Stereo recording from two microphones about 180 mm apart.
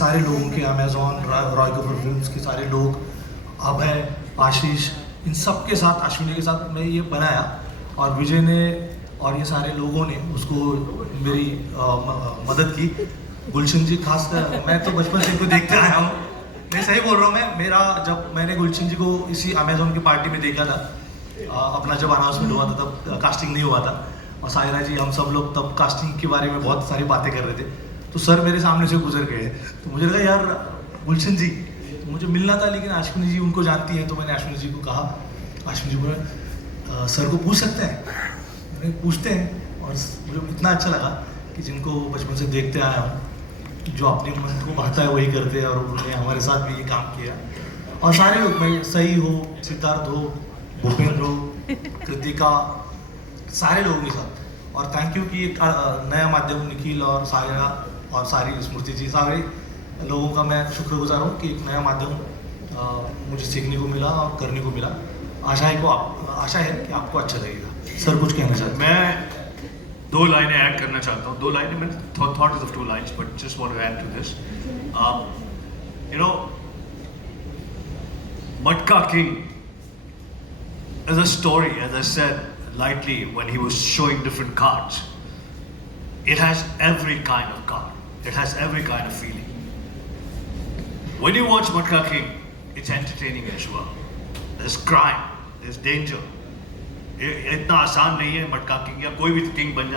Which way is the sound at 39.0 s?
55° left (ahead or behind).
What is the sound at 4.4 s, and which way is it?
A man's voice, 55° left (ahead or behind).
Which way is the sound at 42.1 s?
60° left (ahead or behind).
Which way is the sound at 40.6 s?
60° left (ahead or behind).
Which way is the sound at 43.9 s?
60° left (ahead or behind).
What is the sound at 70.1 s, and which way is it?
A man's voice, 55° left (ahead or behind).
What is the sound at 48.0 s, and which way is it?
A man's voice, 55° left (ahead or behind).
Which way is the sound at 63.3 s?
60° left (ahead or behind).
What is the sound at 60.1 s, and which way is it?
A man's voice, 60° left (ahead or behind).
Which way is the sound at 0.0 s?
60° left (ahead or behind).